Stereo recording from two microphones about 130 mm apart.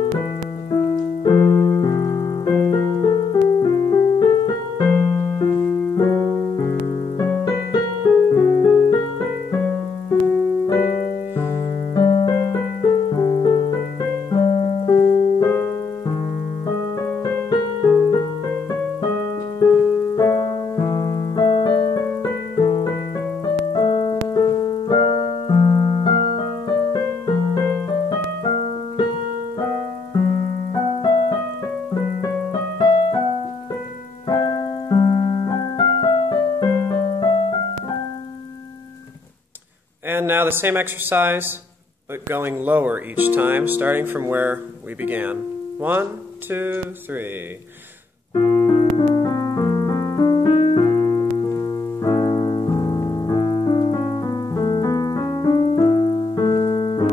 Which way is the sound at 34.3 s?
30° left (ahead or behind).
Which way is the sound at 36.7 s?
20° left (ahead or behind).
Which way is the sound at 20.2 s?
30° left (ahead or behind).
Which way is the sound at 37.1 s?
35° left (ahead or behind).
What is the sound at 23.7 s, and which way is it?
Keyboard, 40° left (ahead or behind).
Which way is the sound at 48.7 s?
35° left (ahead or behind).